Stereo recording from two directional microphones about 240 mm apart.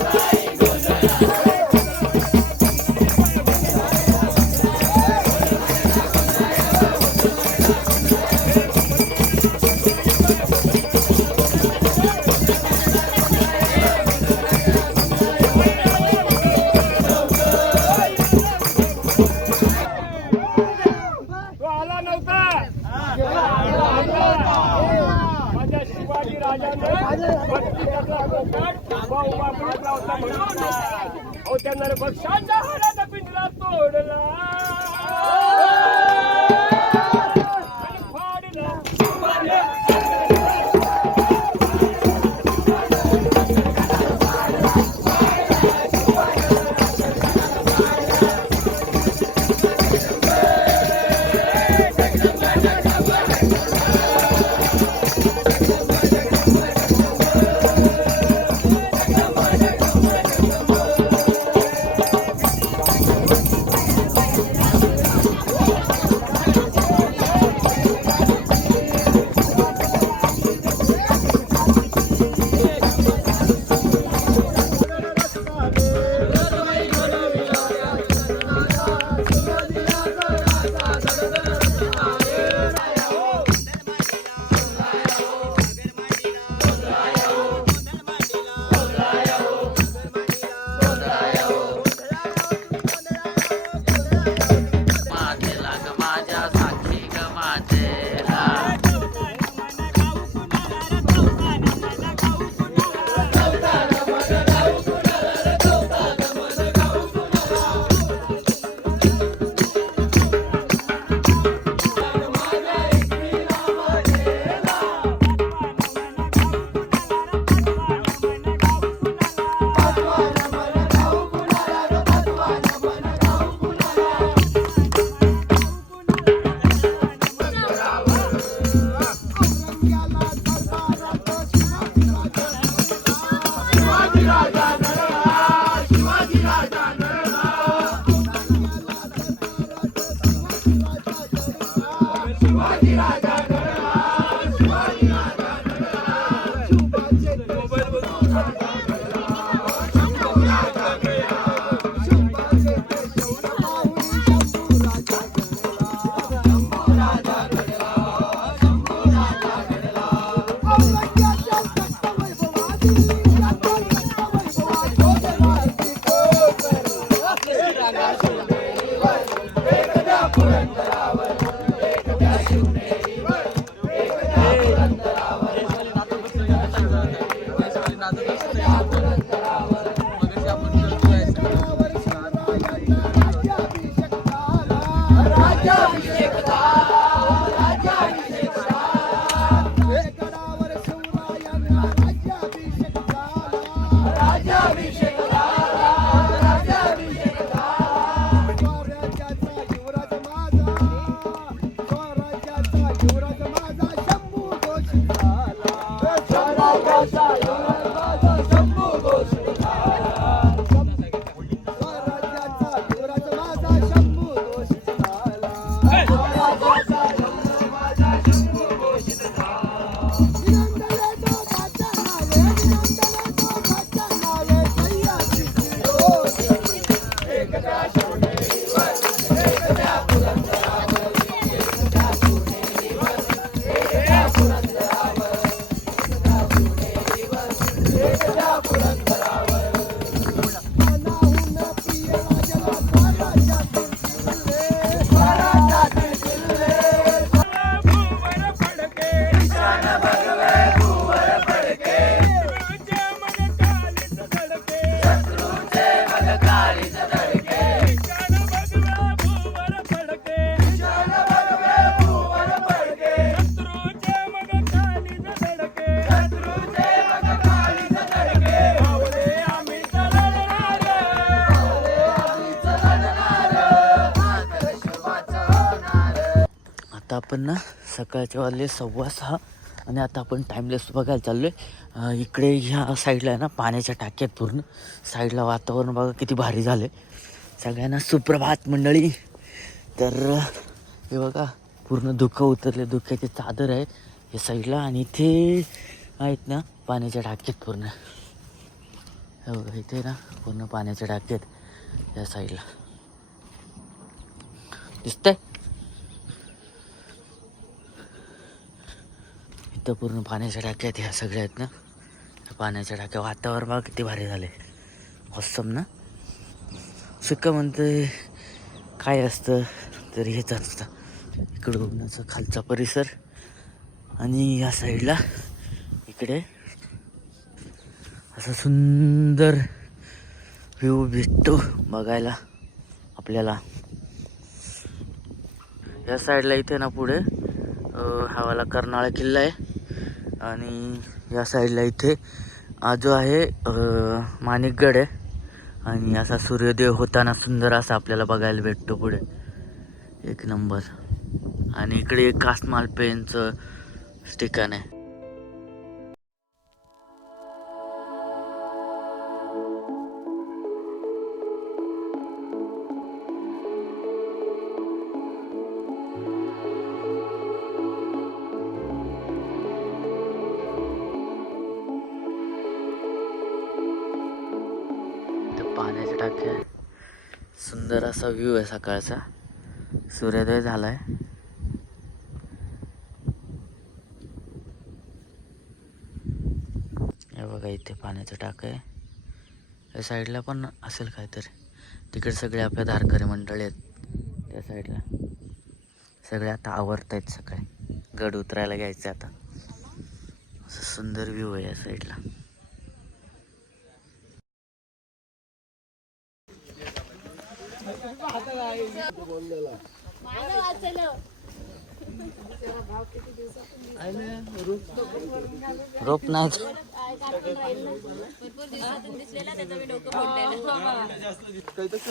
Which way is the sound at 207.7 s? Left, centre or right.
Left.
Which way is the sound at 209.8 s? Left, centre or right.
Left.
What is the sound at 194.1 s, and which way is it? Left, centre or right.
Music, left.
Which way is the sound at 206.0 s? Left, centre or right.
Left.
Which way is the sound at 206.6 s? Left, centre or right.
Left.